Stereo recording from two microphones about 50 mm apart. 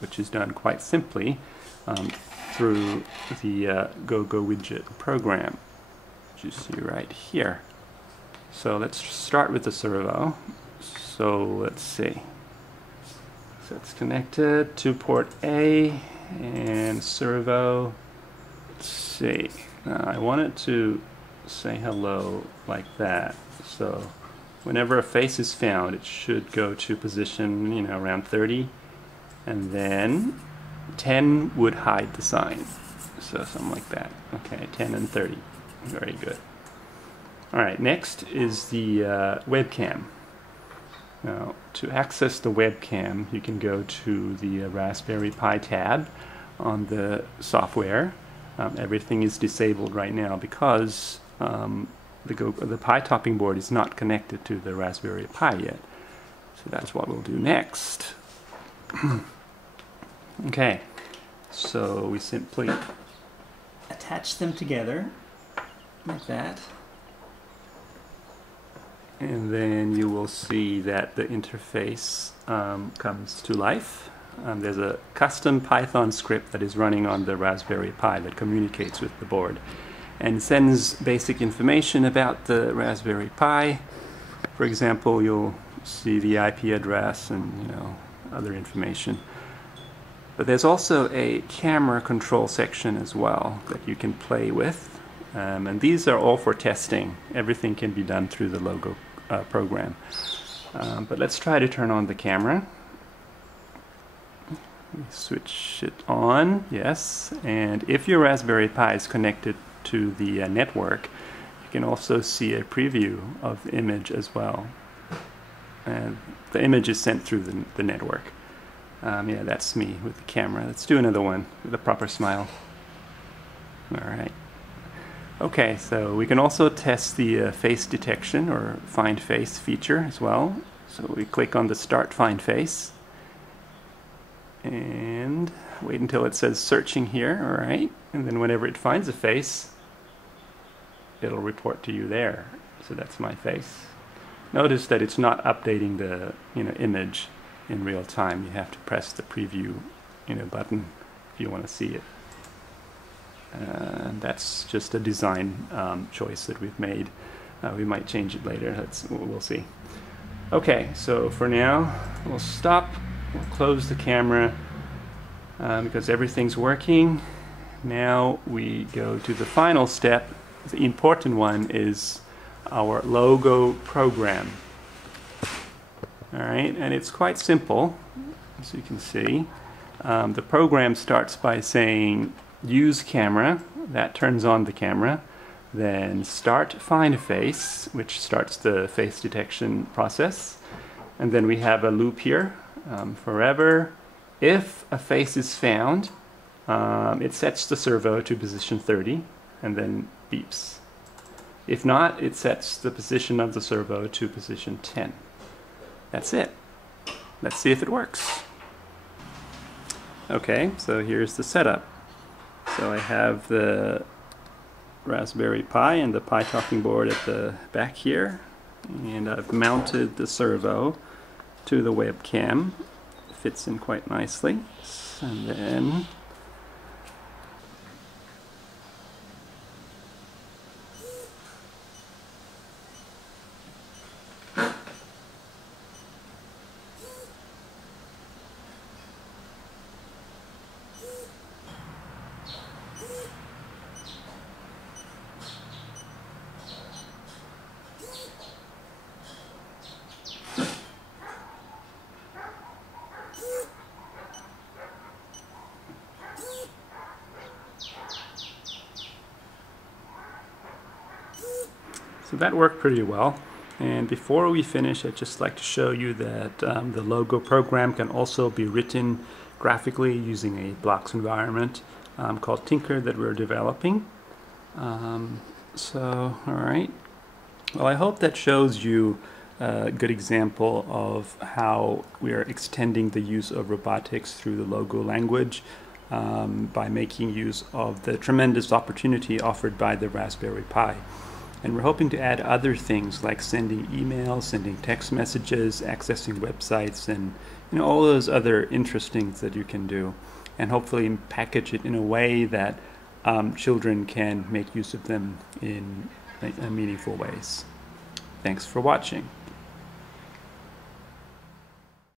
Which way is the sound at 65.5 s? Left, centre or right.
Centre.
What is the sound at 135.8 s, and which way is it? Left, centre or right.
Speech, centre.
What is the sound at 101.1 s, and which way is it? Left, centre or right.
Speech, centre.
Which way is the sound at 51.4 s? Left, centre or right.
Right.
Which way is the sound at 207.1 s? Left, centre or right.
Centre.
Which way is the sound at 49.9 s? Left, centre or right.
Right.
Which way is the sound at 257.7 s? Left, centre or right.
Centre.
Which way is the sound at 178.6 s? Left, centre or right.
Centre.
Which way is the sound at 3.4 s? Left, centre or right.
Centre.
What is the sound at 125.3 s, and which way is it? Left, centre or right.
Speech, centre.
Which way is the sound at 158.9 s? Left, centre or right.
Centre.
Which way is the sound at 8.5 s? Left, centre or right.
Centre.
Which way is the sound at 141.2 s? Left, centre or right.
Right.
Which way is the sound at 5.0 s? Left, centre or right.
Centre.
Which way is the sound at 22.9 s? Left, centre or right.
Centre.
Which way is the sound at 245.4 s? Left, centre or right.
Centre.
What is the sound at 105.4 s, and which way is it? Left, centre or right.
Speech, centre.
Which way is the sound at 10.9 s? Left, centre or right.
Centre.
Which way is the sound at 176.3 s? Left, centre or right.
Centre.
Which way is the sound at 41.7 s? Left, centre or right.
Centre.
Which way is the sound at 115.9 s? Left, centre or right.
Centre.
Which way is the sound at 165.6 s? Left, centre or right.
Centre.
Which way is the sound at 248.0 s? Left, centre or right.
Centre.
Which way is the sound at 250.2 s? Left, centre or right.
Centre.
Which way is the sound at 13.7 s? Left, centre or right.
Centre.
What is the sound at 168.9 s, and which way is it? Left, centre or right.
Speech, centre.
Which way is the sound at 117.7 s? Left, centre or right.
Centre.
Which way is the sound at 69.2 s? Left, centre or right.
Centre.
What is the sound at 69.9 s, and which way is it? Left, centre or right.
Speech, centre.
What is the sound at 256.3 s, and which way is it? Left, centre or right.
Bow-wow, centre.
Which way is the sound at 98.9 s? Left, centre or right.
Right.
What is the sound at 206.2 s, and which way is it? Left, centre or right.
Speech, centre.